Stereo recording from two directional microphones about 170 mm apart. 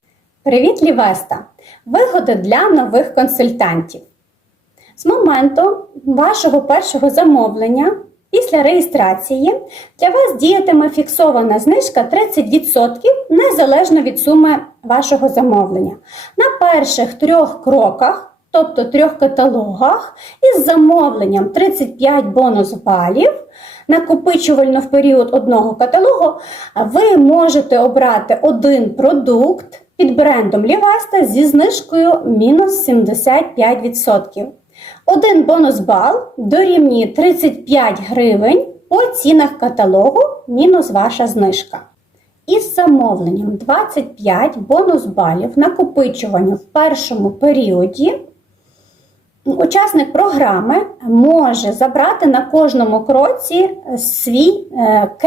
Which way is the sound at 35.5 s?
40° left (ahead or behind).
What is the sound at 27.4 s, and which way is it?
A woman's voice, 20° left (ahead or behind).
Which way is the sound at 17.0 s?
25° left (ahead or behind).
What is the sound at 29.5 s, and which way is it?
A woman's voice, 25° left (ahead or behind).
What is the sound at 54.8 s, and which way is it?
Speech, 30° left (ahead or behind).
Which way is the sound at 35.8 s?
20° left (ahead or behind).